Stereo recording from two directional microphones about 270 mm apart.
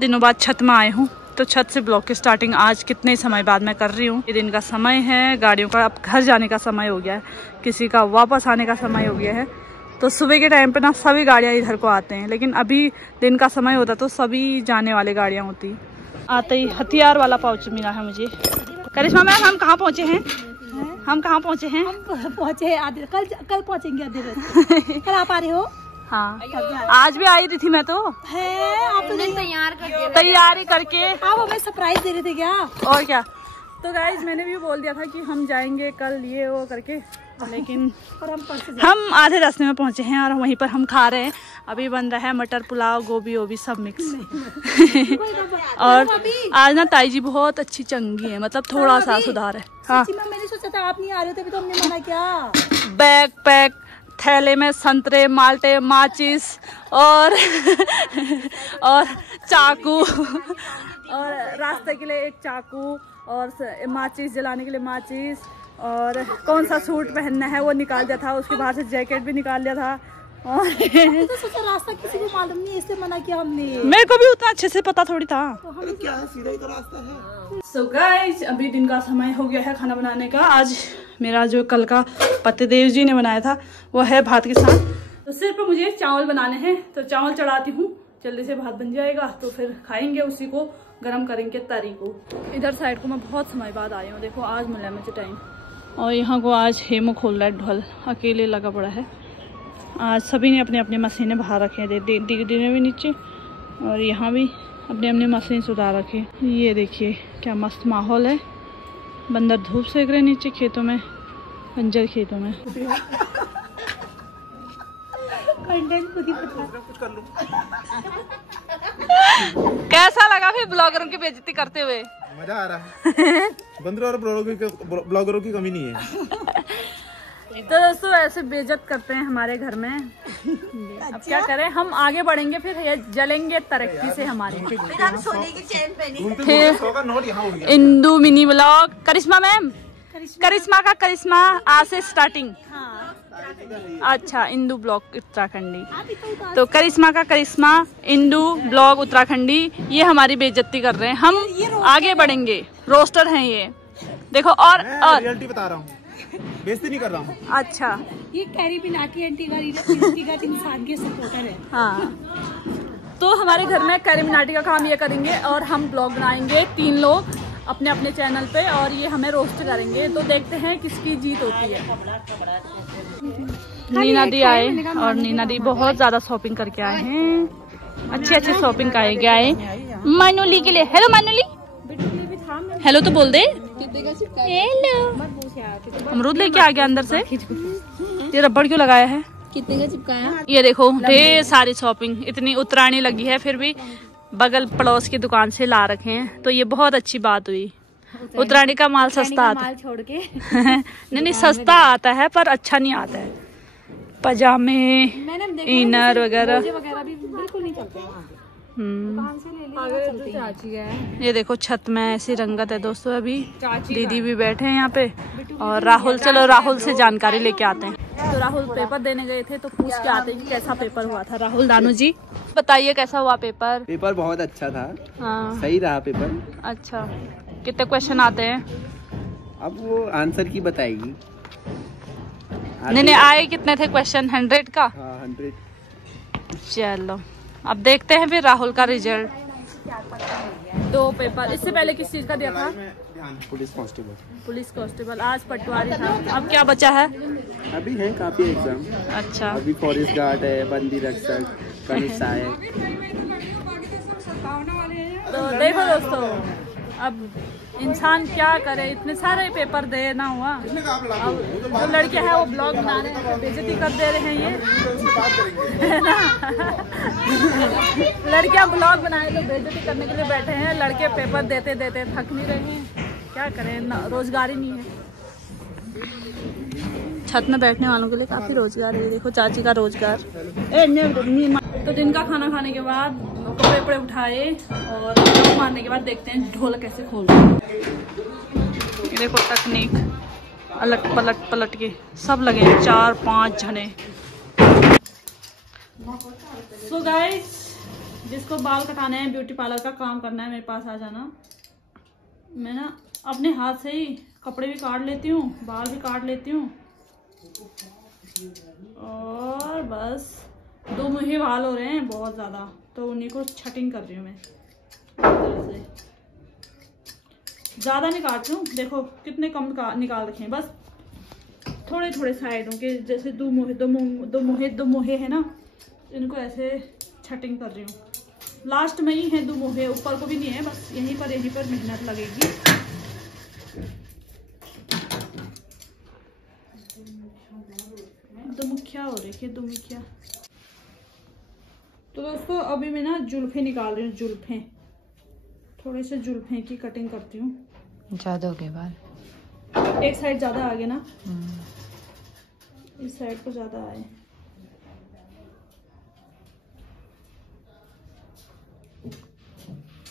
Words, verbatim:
दिनों बाद छत में आए हूँ, तो छत से ब्लॉग की स्टार्टिंग आज कितने समय बाद मैं कर रही हूँ। ये दिन का समय है, गाड़ियों का अब घर जाने का समय हो गया है, किसी का वापस आने का समय हो गया है। तो सुबह के टाइम पे ना सभी गाड़ियाँ इधर को आते हैं, लेकिन अभी दिन का समय होता तो सभी जाने वाली गाड़ियाँ होती। आते ही हथियार वाला पाउच मिला है मुझे। करिश्मा मैम, हम कहाँ पहुँचे हैं? हम कहाँ पहुँचे हैं? हम पहुँचे हैं आधे, कल कल पहुँचेंगे आधे बजे। कल आप आ रहे हो? हाँ, आज भी आई थी मैं तो। है आप तो तैयार करके तैयारी करके आप हमें सरप्राइज दे रहे थे क्या? और क्या। तो गाइज मैंने भी बोल दिया था कि हम जाएंगे कल ये वो करके, लेकिन और हम हम आधे रास्ते में पहुंचे हैं और वहीं पर हम खा रहे हैं। अभी बन रहा है मटर पुलाव, गोभी वोभी सब मिक्स। और आज ना ताई जी बहुत अच्छी चंगी है, मतलब थोड़ा सा सुधार है। हाँ, मैंने सोचा था आप नहीं आ रहे थे, तो हमने मना किया। बैग पैक, थैले में संतरे, माल्टे, माचिस और और चाकू, और रास्ते के लिए एक चाकू, और माचिस जलाने के लिए माचिस, और कौन सा सूट पहनना है वो निकाल दिया था। उसके बाद से जैकेट भी निकाल लिया था। और तो सोचा रास्ता किसी को मालूम नहीं, इसलिए मना किया हमने। मेरे को भी उतना अच्छे से पता थोड़ी था। तो हमें क्या सीधा ही तो रास्ता है। सो गाइज अभी दिन का समय हो गया है खाना बनाने का। आज मेरा जो कल का पतिदेव जी ने बनाया था वो है भात के साथ। तो सिर्फ मुझे चावल बनाने हैं, तो चावल चढ़ाती हूँ, जल्दी से भात बन जाएगा तो फिर खाएंगे, उसी को गर्म करेंगे तरी को। इधर साइड को मैं बहुत समय बाद आई हूँ। देखो आज मिला है मुझे टाइम, और यहाँ को आज हेमो खोल रहा है ढोल, अकेले लगा पड़ा है। आज सभी ने अपने अपने मशीनें बाहर रखे हैं, दीदी ने भी नीचे और यहाँ भी अपने अपने मशीन सुधार रखे। ये देखिए क्या मस्त माहौल है। बंदर धूप सेक रहे नीचे खेतों में, बंजर खेतों में। कैसा लगा फिर ब्लॉगरों की बेइज्जती करते हुए? मजा आ रहा है। बंदरों और ब्लॉगरों की कमी नहीं है। तो दोस्तों ऐसे बेइज्जत करते हैं हमारे घर में। अब क्या करें, हम आगे बढ़ेंगे फिर ये जलेंगे तरक्की से हमारे। इंदू मिनी ब्लॉग, करिश्मा मैम, करिश्मा का करिश्मा आज से स्टार्टिंग। अच्छा, इंदू ब्लॉग उत्तराखंडी। तो करिश्मा का करिश्मा, इंदू ब्लॉग उत्तराखंडी, ये हमारी बेइज्जती कर रहे हैं। हम आगे बढ़ेंगे, रोस्टर हैं ये देखो। और और रियलिटी बता रहा हूँ, बेइज्जती नहीं कर रहा हूँ। अच्छा, ये कैरी मिनाटी आंटी का इंसान के सपोर्टर है। हाँ, तो हमारे घर में कैरी मिनाटी का काम ये करेंगे और हम ब्लॉग बनाएंगे तीन लोग अपने अपने चैनल पे, और ये हमें रोस्ट करेंगे। तो देखते हैं किसकी जीत होती है। नीना दी आए और नीना दी बहुत ज्यादा शॉपिंग करके आए हैं, अच्छे अच्छे शॉपिंग करके आए मानुली के लिए। हेलो मानुली, हेलो तो बोल दे। हेलो अमरूद लेके आ गया अंदर से। ये रबड़ क्यों लगाया है? कितने का चिपकाया? ये देखो ढेर सारी शॉपिंग, इतनी उतरानी लगी है फिर भी बगल पड़ोस की दुकान से ला रखे हैं, तो ये बहुत अच्छी बात हुई। उतरानी का माल सस्ता आता है छोड़ के नहीं नहीं सस्ता आता है पर अच्छा नहीं आता है। पजामे इनर वगैरह भी बिल्कुल नहीं चलते वहाँ पे। ये देखो छत में ऐसी रंगत है दोस्तों। अभी दीदी भी बैठे हैं यहाँ पे और राहुल, चलो राहुल से जानकारी लेके आते हैं। तो राहुल पेपर देने गए थे तो पूछ के आते हैं कि कैसा पेपर हुआ था। राहुल दानू जी बताइए कैसा हुआ पेपर? पेपर बहुत अच्छा था। हाँ सही रहा पेपर। अच्छा कितने क्वेश्चन आते हैं? अब वो आंसर की बताएगी। नहीं नहीं आए कितने थे क्वेश्चन? हंड्रेड का? हाँ हंड्रेड। चलो अब देखते हैं फिर राहुल का रिजल्ट। दो पेपर, इससे पहले किस चीज का दिया था? Police constable. पुलिस कांस्टेबल, आज पटवारी था। अब क्या बचा है? अभी है काफी एग्जाम। अच्छा अभी फॉरेस्ट गार्ड है, बंदी रक्षक, कनिष्ठ सहायक। तो देखो दोस्तों अब इंसान क्या करे, इतने सारे पेपर देना हुआ। अब जो लड़के हैं वो ब्लॉग बना रहे हैं, बेइज्जती कर दे रहे हैं ये है ना। लड़कियां ब्लॉग बनाए तो बेइज्जती करने के लिए बैठे हैं, लड़के पेपर देते देते थक नहीं रहे हैं। क्या करें, रोजगार ही नहीं है। छत में बैठने वालों के लिए काफी रोजगार है। देखो चाची का रोजगार। तो दिन का खाना खाने के बाद कपड़े वपड़े उठाए और मारने के बाद देखते हैं ढोलक कैसे खोलते हैं। देखो तकनीक, अलट पलट पलट के सब लगे, चार पांच जने। सो गाइस जिसको बाल कटाने हैं, ब्यूटी पार्लर का काम करना है, मेरे पास आ जाना। मैं ना अपने हाथ से ही कपड़े भी काट लेती हूँ, बाल भी काट लेती हूँ और बस दो मुहे बाल हो रहे हैं बहुत ज़्यादा, तो उन्हीं को छटिंग कर रही हूँ मैं। से ज़्यादा नहीं काट रही हूँ, देखो कितने कम निकाल रखे हैं, बस थोड़े थोड़े साइडों के, जैसे दो मुहे दो मुहे दो मुहे दो मुहे है ना, इनको ऐसे छटिंग कर रही हूँ। लास्ट में ही है दो मुहे, ऊपर को भी नहीं है, बस यहीं पर यहीं पर मेहनत लगेगी। दो मुखिया हो रही है, दो मुखिया। तो दोस्तों अभी मैं ना जुल्फे निकाल रही हूँ, जुल्फे, थोड़े से जुल्फे की कटिंग करती हूँ। ज्यादा हो गए बाल, एक साइड ज्यादा आ गए ना, इस साइड को ज्यादा आए।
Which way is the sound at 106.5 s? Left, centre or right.
Centre.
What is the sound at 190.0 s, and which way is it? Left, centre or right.
A woman's voice, centre.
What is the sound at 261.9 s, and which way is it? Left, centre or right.
A woman's voice, centre.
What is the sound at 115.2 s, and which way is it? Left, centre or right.
Children playing, left.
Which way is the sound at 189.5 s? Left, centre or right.
Right.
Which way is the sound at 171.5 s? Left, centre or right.
Right.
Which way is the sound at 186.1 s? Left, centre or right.
Centre.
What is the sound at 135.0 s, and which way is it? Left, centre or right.
A woman's voice, centre.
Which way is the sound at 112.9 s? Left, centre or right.
Left.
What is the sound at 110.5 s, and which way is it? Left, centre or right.
Speech, centre.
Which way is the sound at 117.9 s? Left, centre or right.
Left.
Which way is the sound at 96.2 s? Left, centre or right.
Centre.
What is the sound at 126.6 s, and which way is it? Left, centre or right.
Chuckle, left.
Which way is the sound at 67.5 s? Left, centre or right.
Centre.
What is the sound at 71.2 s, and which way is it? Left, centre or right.
A woman's voice, centre.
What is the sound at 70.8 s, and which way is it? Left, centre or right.
Speech, left.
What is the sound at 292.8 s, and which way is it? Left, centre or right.
A woman's voice, centre.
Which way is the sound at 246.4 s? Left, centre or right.
Left.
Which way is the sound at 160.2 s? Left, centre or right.
Left.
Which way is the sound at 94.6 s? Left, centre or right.
Centre.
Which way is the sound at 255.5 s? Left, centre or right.
Centre.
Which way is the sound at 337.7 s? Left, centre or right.
Centre.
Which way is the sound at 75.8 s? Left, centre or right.
Left.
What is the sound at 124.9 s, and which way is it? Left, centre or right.
Speech, centre.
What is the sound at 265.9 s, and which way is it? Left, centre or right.
A woman's voice, centre.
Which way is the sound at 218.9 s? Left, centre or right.
Centre.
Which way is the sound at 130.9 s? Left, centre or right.
Centre.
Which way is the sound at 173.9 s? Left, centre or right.
Centre.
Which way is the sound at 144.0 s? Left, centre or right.
Centre.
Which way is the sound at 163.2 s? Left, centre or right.
Centre.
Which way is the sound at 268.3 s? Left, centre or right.
Centre.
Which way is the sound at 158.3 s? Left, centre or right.
Left.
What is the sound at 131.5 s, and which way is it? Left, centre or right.
A woman's voice, centre.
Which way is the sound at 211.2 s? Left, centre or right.
Centre.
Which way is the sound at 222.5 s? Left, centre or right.
Centre.